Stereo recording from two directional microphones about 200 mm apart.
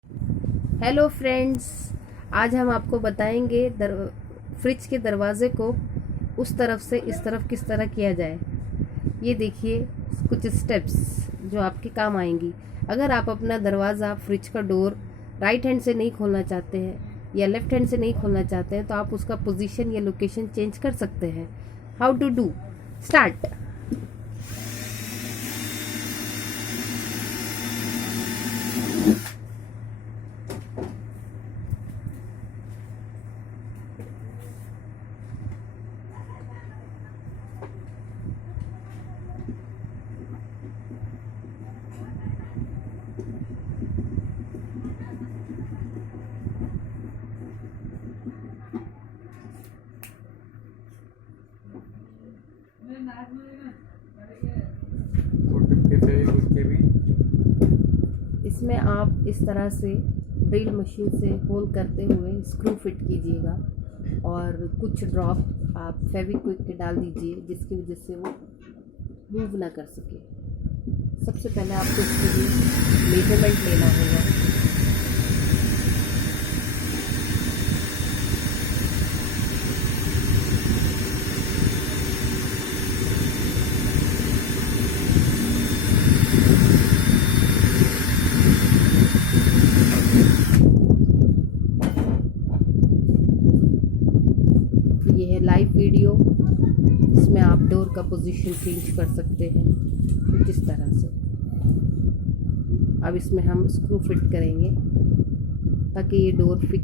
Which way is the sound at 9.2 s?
40° right (ahead or behind).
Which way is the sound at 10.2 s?
5° left (ahead or behind).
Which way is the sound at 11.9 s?
5° left (ahead or behind).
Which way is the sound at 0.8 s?
Centre (ahead or behind).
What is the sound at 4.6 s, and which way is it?
A woman's voice, centre (ahead or behind).